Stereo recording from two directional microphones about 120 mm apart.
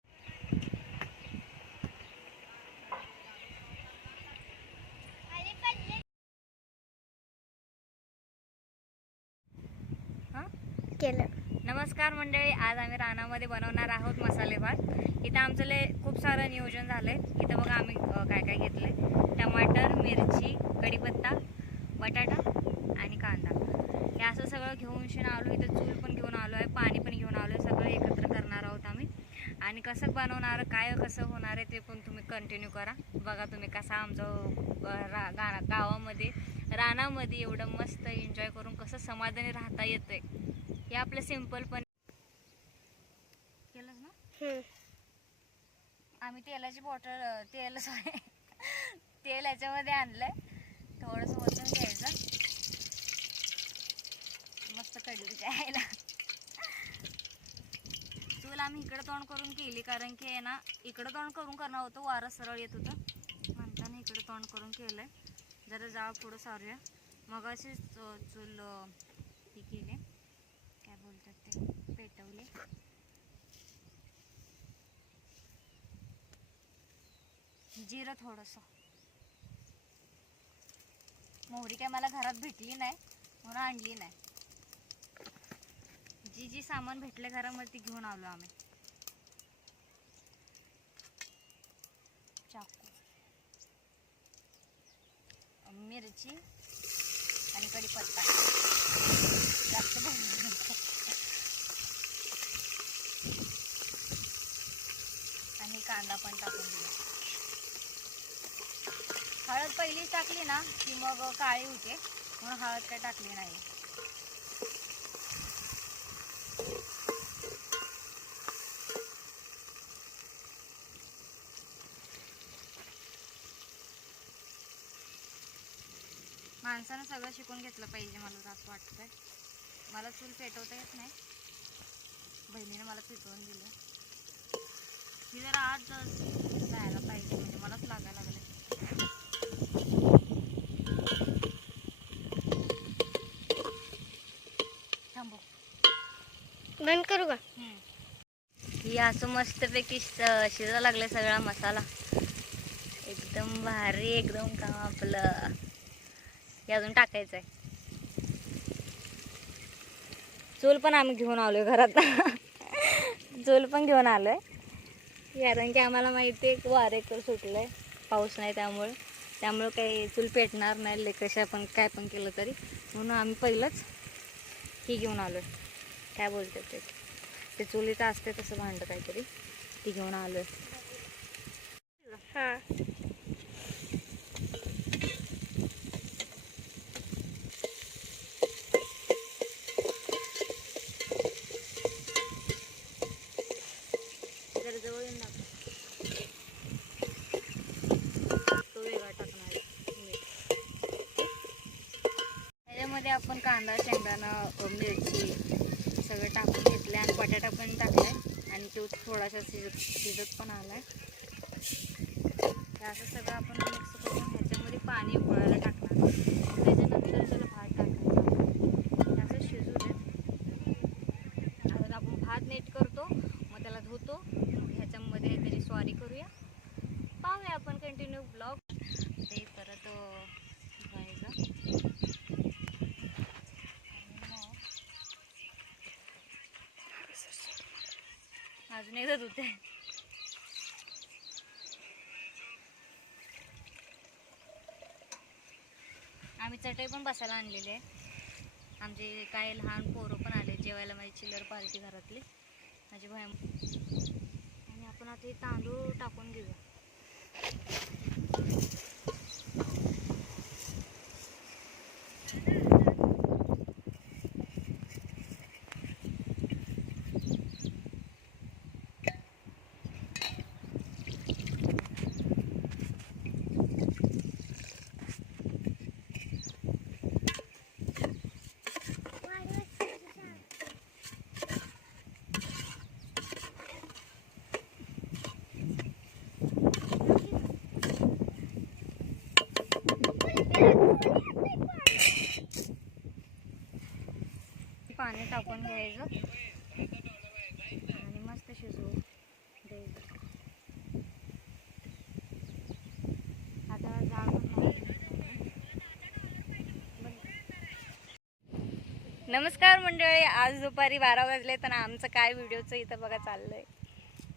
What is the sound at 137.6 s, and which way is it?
Speech, 15° right (ahead or behind).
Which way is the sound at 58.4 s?
15° right (ahead or behind).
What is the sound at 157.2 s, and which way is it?
Speech, centre (ahead or behind).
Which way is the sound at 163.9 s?
20° right (ahead or behind).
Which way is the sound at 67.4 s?
15° right (ahead or behind).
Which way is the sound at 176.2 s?
5° left (ahead or behind).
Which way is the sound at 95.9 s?
15° right (ahead or behind).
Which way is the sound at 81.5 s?
20° right (ahead or behind).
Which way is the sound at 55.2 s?
25° right (ahead or behind).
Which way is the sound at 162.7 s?
15° right (ahead or behind).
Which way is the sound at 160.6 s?
10° right (ahead or behind).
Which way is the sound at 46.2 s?
5° right (ahead or behind).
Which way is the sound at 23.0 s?
10° left (ahead or behind).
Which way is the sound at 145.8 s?
25° right (ahead or behind).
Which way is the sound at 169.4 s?
15° left (ahead or behind).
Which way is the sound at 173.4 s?
30° left (ahead or behind).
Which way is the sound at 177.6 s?
10° left (ahead or behind).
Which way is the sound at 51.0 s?
20° right (ahead or behind).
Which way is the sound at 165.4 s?
25° right (ahead or behind).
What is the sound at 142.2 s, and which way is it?
Stir, 25° right (ahead or behind).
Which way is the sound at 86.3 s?
10° right (ahead or behind).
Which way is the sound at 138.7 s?
25° right (ahead or behind).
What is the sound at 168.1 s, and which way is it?
Speech, centre (ahead or behind).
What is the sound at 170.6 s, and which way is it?
Speech, 35° left (ahead or behind).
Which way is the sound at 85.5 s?
5° right (ahead or behind).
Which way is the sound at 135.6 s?
15° right (ahead or behind).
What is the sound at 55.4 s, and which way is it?
Drip, 10° right (ahead or behind).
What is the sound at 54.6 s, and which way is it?
Water, 25° right (ahead or behind).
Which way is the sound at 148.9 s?
5° left (ahead or behind).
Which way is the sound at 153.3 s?
Centre (ahead or behind).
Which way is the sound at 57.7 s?
25° right (ahead or behind).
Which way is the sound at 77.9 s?
20° right (ahead or behind).